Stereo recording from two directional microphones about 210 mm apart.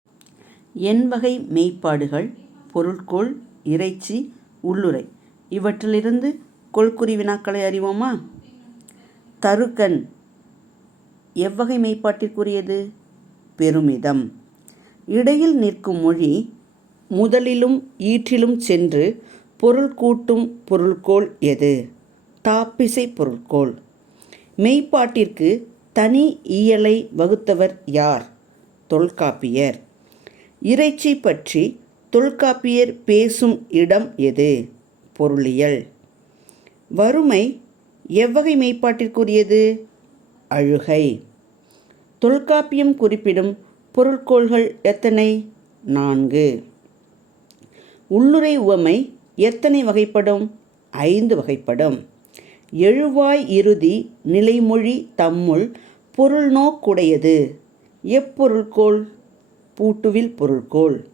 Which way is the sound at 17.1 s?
25° right (ahead or behind).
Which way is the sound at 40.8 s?
30° right (ahead or behind).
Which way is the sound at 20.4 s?
30° right (ahead or behind).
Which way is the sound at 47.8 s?
30° right (ahead or behind).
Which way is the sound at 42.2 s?
30° right (ahead or behind).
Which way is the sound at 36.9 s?
35° right (ahead or behind).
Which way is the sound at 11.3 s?
10° right (ahead or behind).